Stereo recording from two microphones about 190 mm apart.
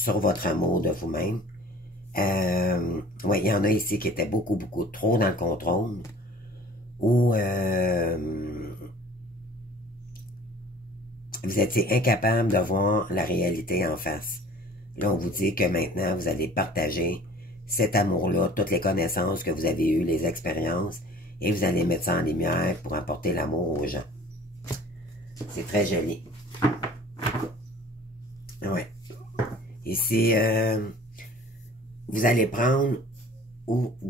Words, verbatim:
sur votre amour de vous-même. Euh, oui, il y en a ici qui étaient beaucoup, beaucoup trop dans le contrôle. Ou euh, vous étiez incapable de voir la réalité en face. Là, on vous dit que maintenant, vous allez partager cet amour-là, toutes les connaissances que vous avez eues, les expériences, et vous allez mettre ça en lumière pour apporter l'amour aux gens. C'est très joli. Oui. Ici, euh, vous allez prendre ou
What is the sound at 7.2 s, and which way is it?
Speech, 50° left (ahead or behind).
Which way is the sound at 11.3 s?
50° left (ahead or behind).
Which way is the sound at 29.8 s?
50° left (ahead or behind).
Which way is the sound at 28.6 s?
50° left (ahead or behind).